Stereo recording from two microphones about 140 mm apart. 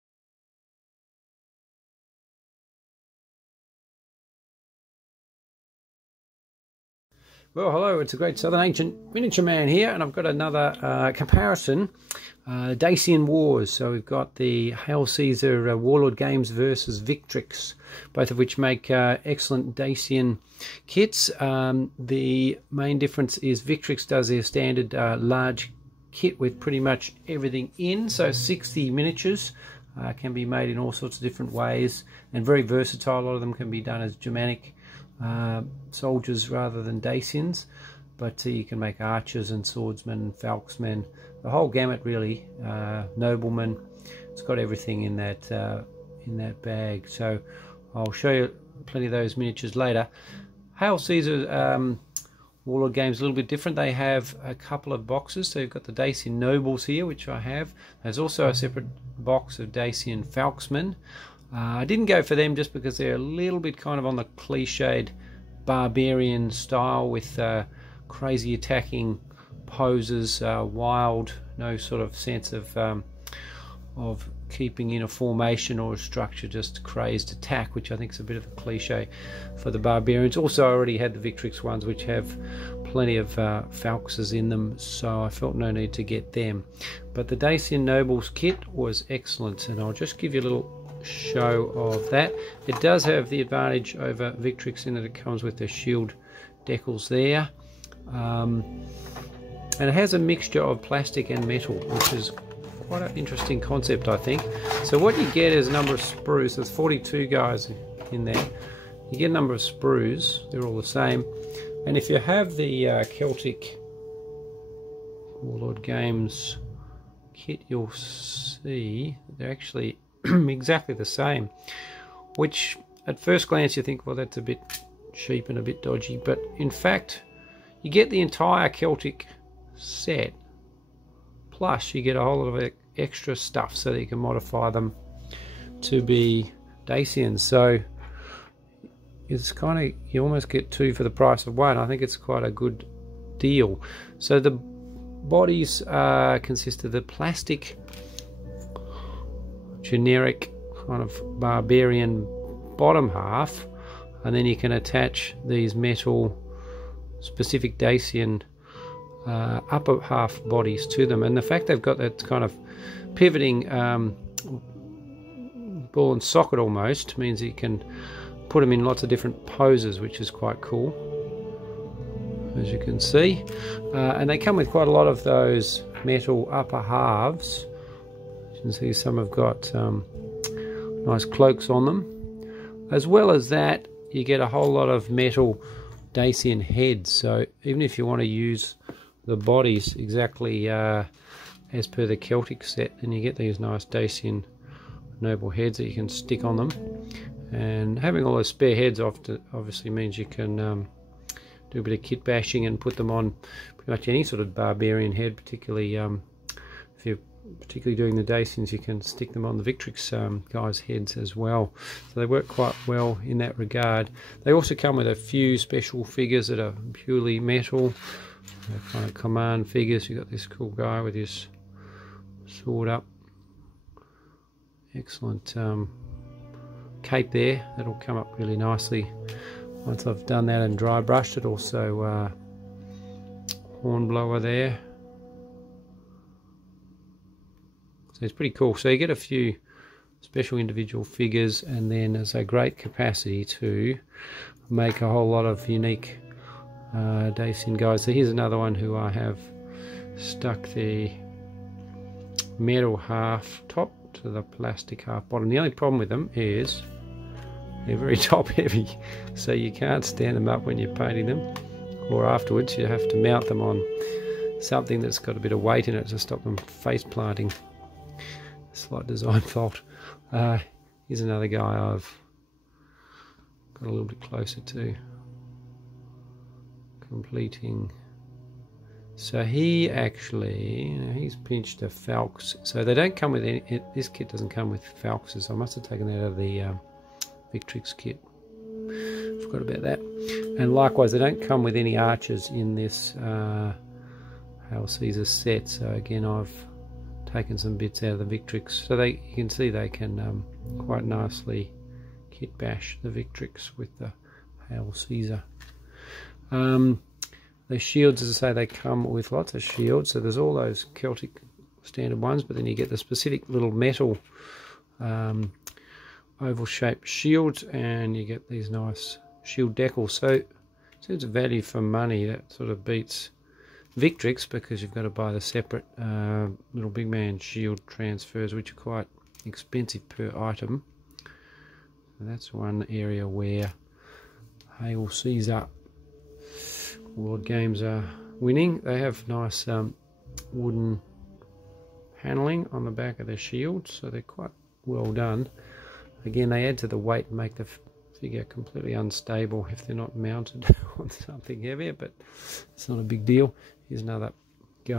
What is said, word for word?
Well, hello, it's a Great Southern Ancient Miniature Man here, and I've got another uh, comparison, uh, Dacian Wars. So we've got the Hail Caesar uh, Warlord Games versus Victrix, both of which make uh, excellent Dacian kits. Um, the main difference is Victrix does their standard uh, large kit with pretty much everything in, so sixty miniatures. Uh, can be made in all sorts of different ways and very versatile. A lot of them can be done as Germanic Uh, soldiers rather than Dacians, but uh, you can make archers and swordsmen, falksmen, the whole gamut really, uh, noblemen. It's got everything in that uh, in that bag. So I'll show you plenty of those miniatures later. Hail Caesar um, Warlord Games a little bit different. They have a couple of boxes. So you've got the Dacian nobles here, which I have. There's also a separate box of Dacian falksmen. Uh, I didn't go for them just because they're a little bit kind of on the cliched barbarian style with uh, crazy attacking poses, uh, wild, no sort of sense of um, of keeping in a formation or a structure, just crazed attack, which I think is a bit of a cliche for the barbarians. Also, I already had the Victrix ones, which have plenty of uh, falxes in them, so I felt no need to get them. But the Dacian Nobles kit was excellent, and I'll just give you a little show of that. It does have the advantage over Victrix in that it comes with the shield decals there, um, and it has a mixture of plastic and metal, which is quite an interesting concept, I think. So what you get is a number of sprues. There's forty-two guys in there. You get a number of sprues, they're all the same, and if you have the uh, Celtic Warlord Games kit, you'll see they're actually exactly the same, which at first glance you think, well, that's a bit cheap and a bit dodgy, but in fact you get the entire Celtic set, plus you get a whole lot of extra stuff so that you can modify them to be Dacians. So it's kind of, you almost get two for the price of one. I think it's quite a good deal. So the bodies uh, consist of the plastic generic kind of barbarian bottom half, and then you can attach these metal specific Dacian uh, upper half bodies to them. And the fact they've got that kind of pivoting um, ball and socket almost means you can put them in lots of different poses, which is quite cool, as you can see. Uh, and they come with quite a lot of those metal upper halves. You can see some have got um, nice cloaks on them. As well as that, you get a whole lot of metal Dacian heads. So even if you want to use the bodies exactly uh, as per the Celtic set, then you get these nice Dacian noble heads that you can stick on them. And having all those spare heads obviously means you can um, do a bit of kit bashing and put them on pretty much any sort of barbarian head, particularly um, if you're particularly doing the Dacians, you can stick them on the Victrix um, guys' heads as well. So they work quite well in that regard. They also come with a few special figures that are purely metal. They're kind of command figures. You've got this cool guy with his sword up. Excellent um, cape there. That'll come up really nicely once I've done that and dry brushed it. Also uh, hornblower there. So it's pretty cool. So you get a few special individual figures, and then there's a great capacity to make a whole lot of unique uh, Dacian guys. So here's another one who I have stuck the metal half top to the plastic half bottom. The only problem with them is they're very top heavy, so you can't stand them up when you're painting them, or afterwards you have to mount them on something that's got a bit of weight in it to stop them face planting. Slight design fault. Uh, here's another guy I've got a little bit closer to completing. So he actually, you know, he's pinched a Falx. So they don't come with any, it, this kit doesn't come with Falxes. So I must have taken that out of the um, Victrix kit. Forgot about that. And likewise, they don't come with any archers in this uh, Hail Caesar set. So again, I've taken some bits out of the Victrix, so they you can see they can um, quite nicely kit bash the Victrix with the Hail Caesar. Um, the shields, as I say, they come with lots of shields. So there's all those Celtic standard ones, but then you get the specific little metal um, oval-shaped shields, and you get these nice shield decals. So in terms of value for money, that sort of beats Victrix, because you've got to buy the separate uh, little big man shield transfers, which are quite expensive per item. So that's one area where Hail Caesar World Games are winning. They have nice um, wooden paneling on the back of their shields, so they're quite well done. Again, they add to the weight and make the figure completely unstable if they're not mounted on something heavier, but it's not a big deal. Here's another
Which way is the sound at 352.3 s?
20° left (ahead or behind).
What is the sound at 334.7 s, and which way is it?
Speech, 10° left (ahead or behind).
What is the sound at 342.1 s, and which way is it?
Speech, 5° right (ahead or behind).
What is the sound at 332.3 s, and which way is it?
Speech, centre (ahead or behind).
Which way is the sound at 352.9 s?
55° left (ahead or behind).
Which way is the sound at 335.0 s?
25° left (ahead or behind).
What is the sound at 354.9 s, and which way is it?
Speech, 10° right (ahead or behind).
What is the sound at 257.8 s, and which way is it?
Speech, 5° right (ahead or behind).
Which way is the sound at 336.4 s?
15° right (ahead or behind).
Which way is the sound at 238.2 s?
Centre (ahead or behind).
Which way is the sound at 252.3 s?
10° right (ahead or behind).